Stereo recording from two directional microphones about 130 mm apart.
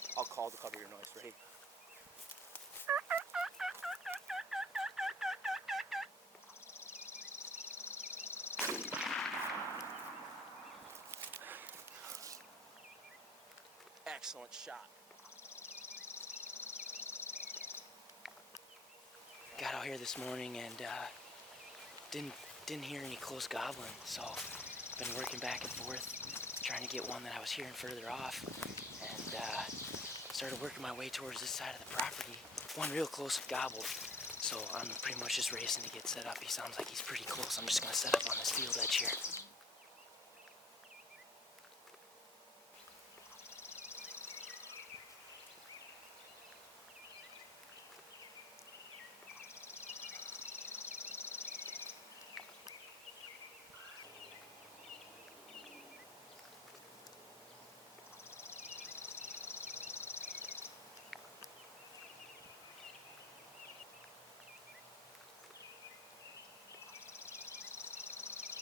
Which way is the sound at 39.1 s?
20° left (ahead or behind).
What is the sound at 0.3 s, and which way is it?
Speech, 20° right (ahead or behind).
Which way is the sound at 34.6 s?
15° left (ahead or behind).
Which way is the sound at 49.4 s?
20° left (ahead or behind).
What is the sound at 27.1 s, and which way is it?
Speech, centre (ahead or behind).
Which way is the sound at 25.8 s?
20° left (ahead or behind).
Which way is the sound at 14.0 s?
5° right (ahead or behind).